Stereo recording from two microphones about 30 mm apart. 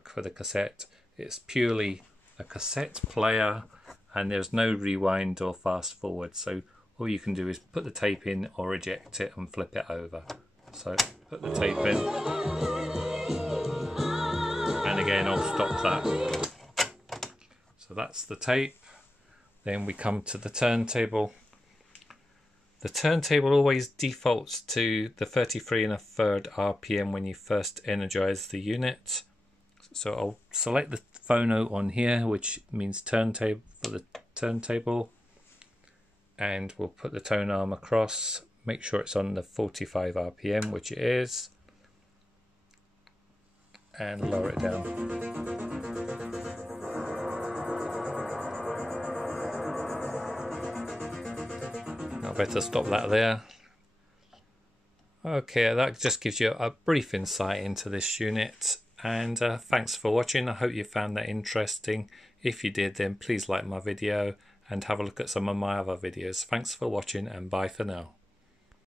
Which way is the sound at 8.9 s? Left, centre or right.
Centre.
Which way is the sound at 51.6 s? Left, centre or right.
Centre.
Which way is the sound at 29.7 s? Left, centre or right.
Centre.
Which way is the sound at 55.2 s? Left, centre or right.
Centre.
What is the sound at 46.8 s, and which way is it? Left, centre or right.
Music, right.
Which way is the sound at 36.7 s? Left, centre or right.
Centre.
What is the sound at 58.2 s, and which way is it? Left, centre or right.
Speech, centre.